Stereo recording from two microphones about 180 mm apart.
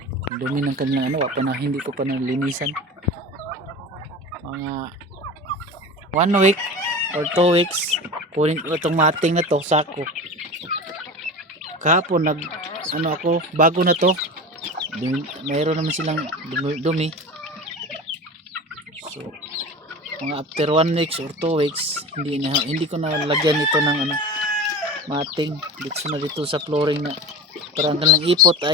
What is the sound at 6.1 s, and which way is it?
Speech, 40° right (ahead or behind).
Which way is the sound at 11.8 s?
45° right (ahead or behind).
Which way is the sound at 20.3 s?
35° right (ahead or behind).